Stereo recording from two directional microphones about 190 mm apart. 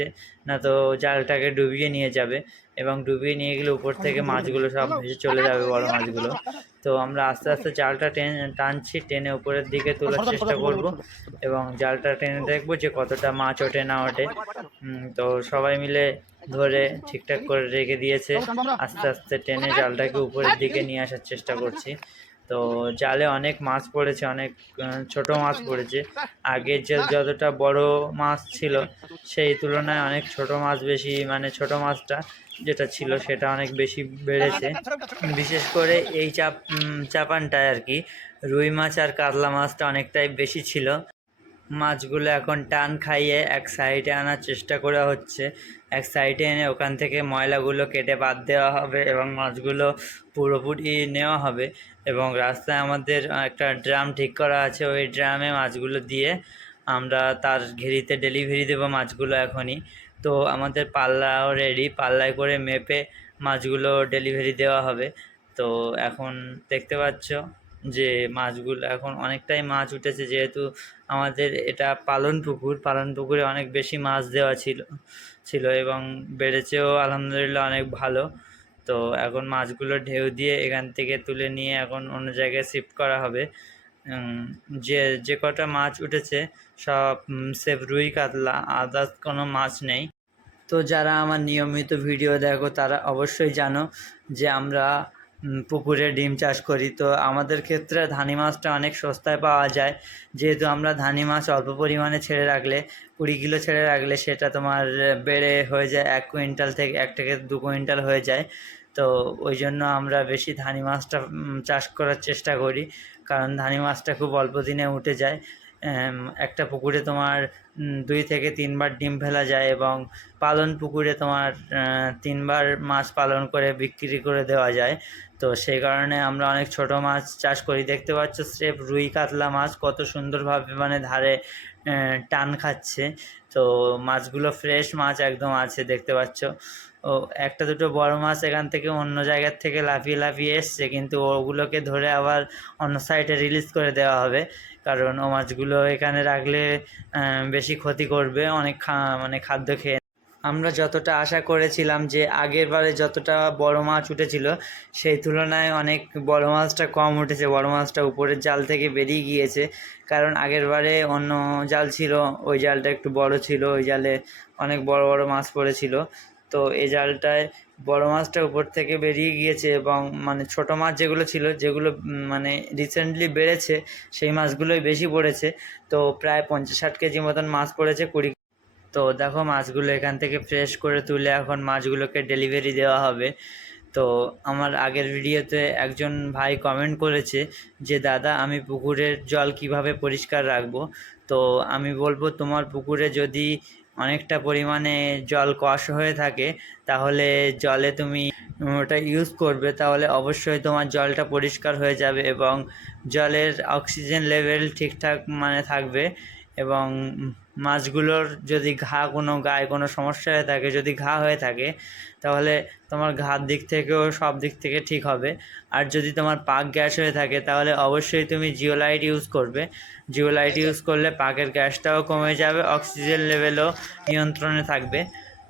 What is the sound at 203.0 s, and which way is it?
Speech, 10° right (ahead or behind).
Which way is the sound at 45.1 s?
10° right (ahead or behind).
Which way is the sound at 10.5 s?
10° right (ahead or behind).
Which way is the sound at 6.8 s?
5° right (ahead or behind).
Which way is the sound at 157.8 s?
15° right (ahead or behind).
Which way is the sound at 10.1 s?
25° right (ahead or behind).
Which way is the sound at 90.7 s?
20° right (ahead or behind).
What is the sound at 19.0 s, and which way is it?
Speech, 5° right (ahead or behind).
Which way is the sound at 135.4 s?
15° right (ahead or behind).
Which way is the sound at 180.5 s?
10° right (ahead or behind).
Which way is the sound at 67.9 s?
5° right (ahead or behind).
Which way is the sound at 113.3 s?
15° right (ahead or behind).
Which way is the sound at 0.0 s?
10° right (ahead or behind).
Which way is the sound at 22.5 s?
5° right (ahead or behind).